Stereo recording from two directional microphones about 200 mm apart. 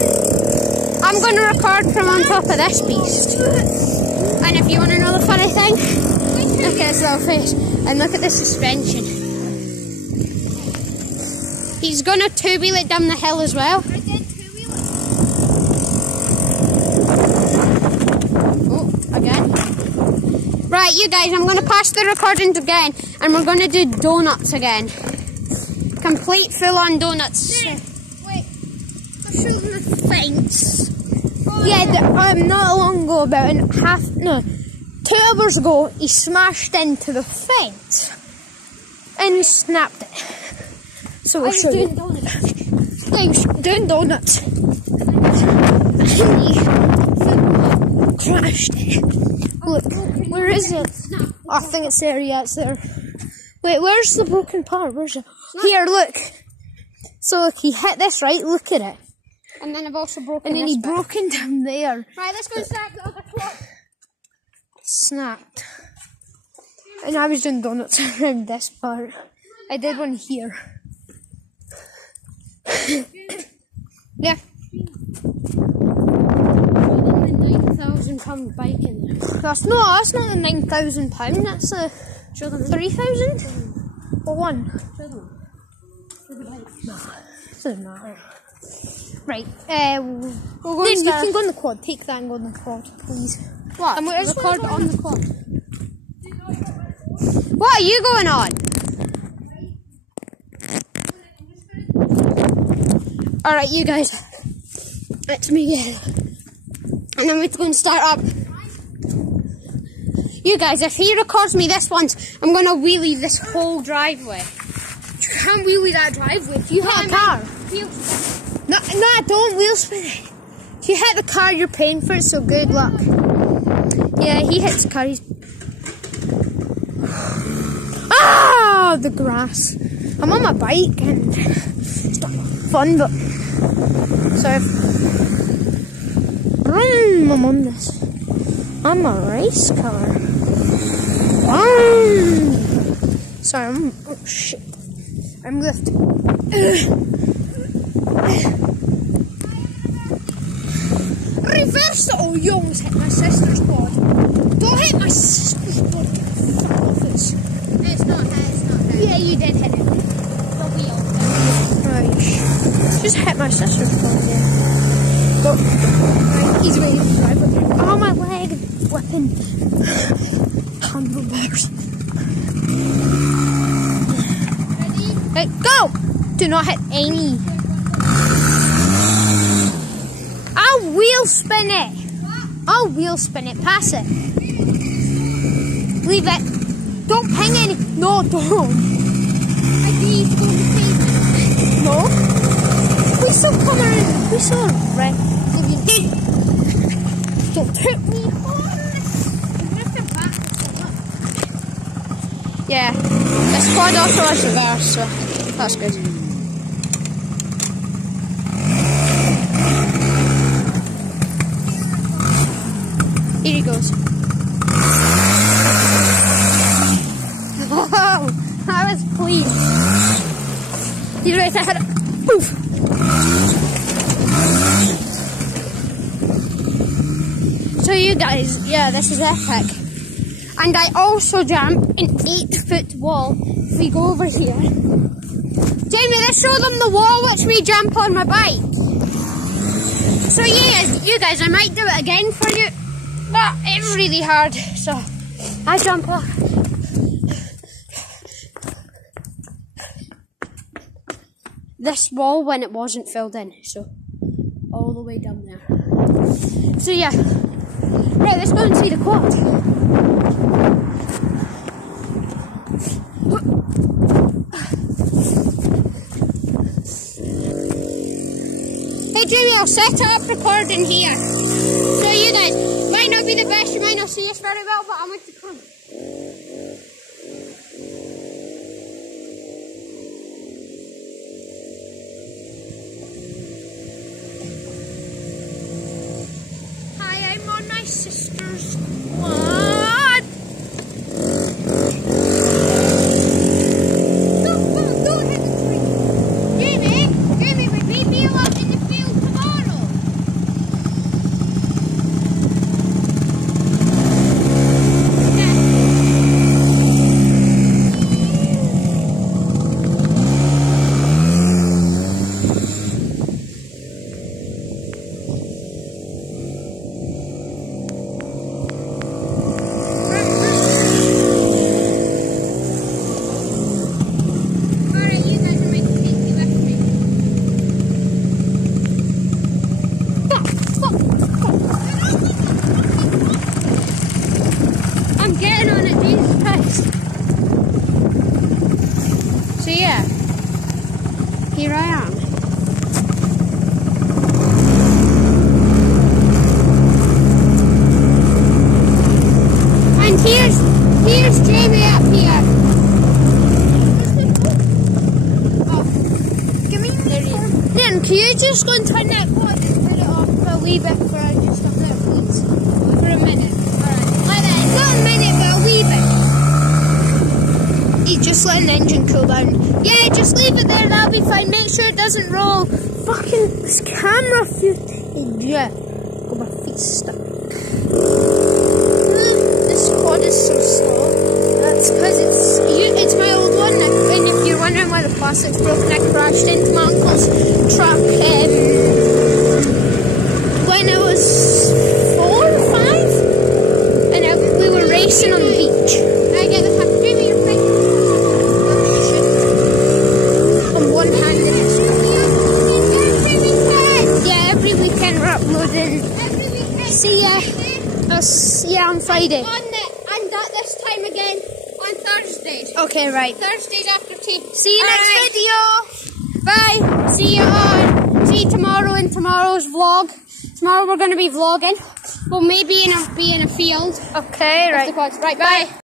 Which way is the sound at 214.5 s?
5° right (ahead or behind).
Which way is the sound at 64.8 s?
Centre (ahead or behind).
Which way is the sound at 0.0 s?
Centre (ahead or behind).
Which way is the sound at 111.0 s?
20° right (ahead or behind).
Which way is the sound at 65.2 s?
5° left (ahead or behind).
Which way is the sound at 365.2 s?
55° right (ahead or behind).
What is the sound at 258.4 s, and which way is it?
A woman's voice, centre (ahead or behind).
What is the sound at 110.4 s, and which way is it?
Speech, 10° right (ahead or behind).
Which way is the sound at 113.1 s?
15° right (ahead or behind).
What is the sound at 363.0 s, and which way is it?
Speech, 30° right (ahead or behind).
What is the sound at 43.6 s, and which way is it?
Speech, 35° right (ahead or behind).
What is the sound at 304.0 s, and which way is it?
Vehicle, centre (ahead or behind).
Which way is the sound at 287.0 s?
15° left (ahead or behind).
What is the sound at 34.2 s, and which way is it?
A woman's voice, 20° right (ahead or behind).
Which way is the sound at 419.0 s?
10° left (ahead or behind).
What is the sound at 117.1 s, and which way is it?
Speech, 10° left (ahead or behind).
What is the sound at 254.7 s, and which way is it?
Speech, 15° left (ahead or behind).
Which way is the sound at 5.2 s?
10° left (ahead or behind).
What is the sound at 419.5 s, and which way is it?
Speech, 15° right (ahead or behind).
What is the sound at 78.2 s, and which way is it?
Speech, 10° right (ahead or behind).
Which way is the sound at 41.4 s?
25° left (ahead or behind).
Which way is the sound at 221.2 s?
10° left (ahead or behind).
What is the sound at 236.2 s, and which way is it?
Speech, 10° left (ahead or behind).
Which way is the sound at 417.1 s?
5° right (ahead or behind).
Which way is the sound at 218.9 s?
10° left (ahead or behind).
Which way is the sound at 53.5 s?
30° right (ahead or behind).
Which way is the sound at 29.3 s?
45° right (ahead or behind).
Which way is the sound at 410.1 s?
15° right (ahead or behind).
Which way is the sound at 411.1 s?
35° right (ahead or behind).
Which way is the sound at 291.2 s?
20° left (ahead or behind).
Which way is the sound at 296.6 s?
20° right (ahead or behind).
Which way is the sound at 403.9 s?
20° right (ahead or behind).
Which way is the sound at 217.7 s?
25° right (ahead or behind).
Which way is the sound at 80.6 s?
15° left (ahead or behind).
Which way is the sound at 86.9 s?
10° right (ahead or behind).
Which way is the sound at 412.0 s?
55° right (ahead or behind).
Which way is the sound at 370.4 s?
15° right (ahead or behind).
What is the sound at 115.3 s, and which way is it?
A woman's voice, 60° right (ahead or behind).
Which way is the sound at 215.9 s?
10° right (ahead or behind).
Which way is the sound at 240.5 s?
30° left (ahead or behind).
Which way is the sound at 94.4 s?
25° right (ahead or behind).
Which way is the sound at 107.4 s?
25° right (ahead or behind).